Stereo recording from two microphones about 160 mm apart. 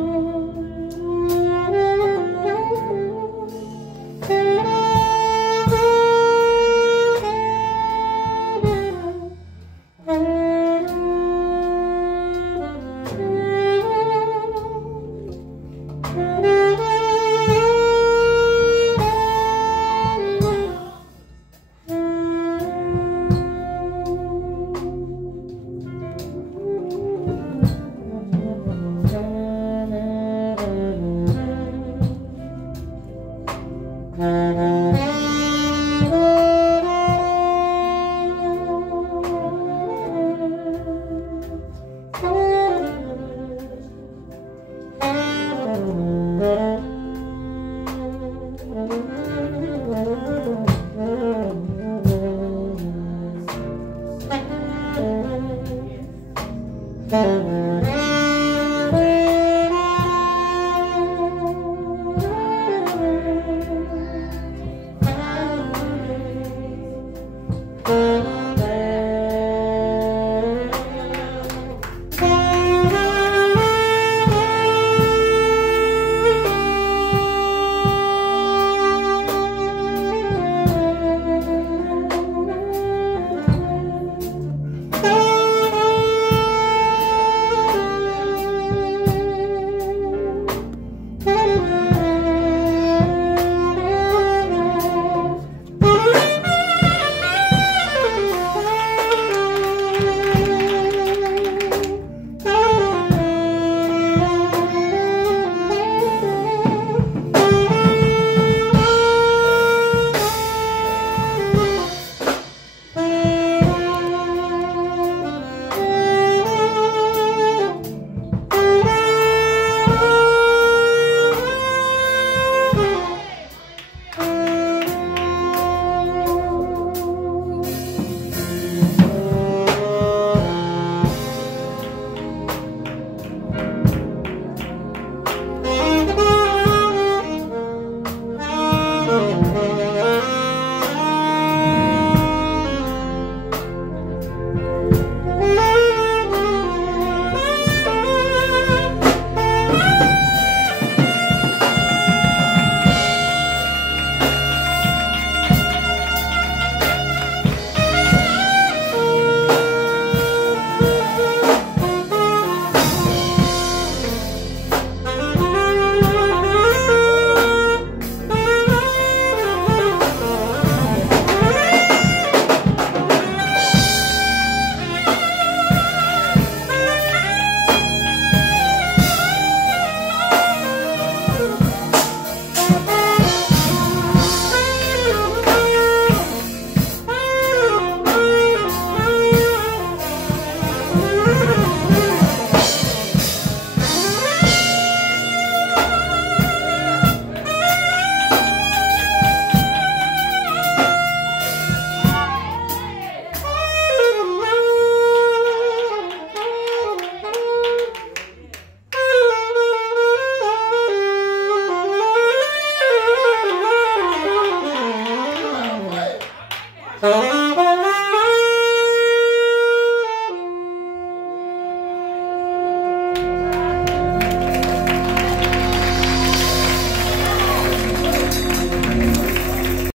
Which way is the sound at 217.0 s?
15° right (ahead or behind).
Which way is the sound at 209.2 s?
15° right (ahead or behind).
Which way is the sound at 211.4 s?
15° right (ahead or behind).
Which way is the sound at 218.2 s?
15° right (ahead or behind).